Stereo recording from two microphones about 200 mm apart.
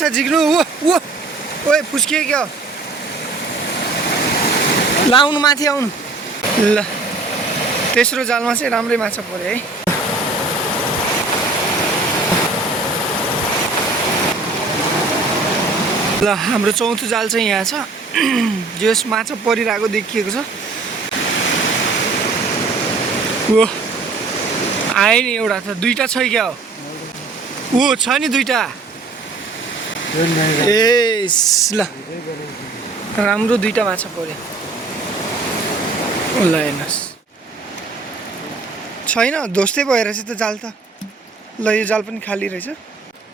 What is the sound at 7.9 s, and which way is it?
Speech, 5° left (ahead or behind).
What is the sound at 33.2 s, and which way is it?
Speech, 5° left (ahead or behind).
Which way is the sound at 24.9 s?
5° left (ahead or behind).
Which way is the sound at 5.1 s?
25° left (ahead or behind).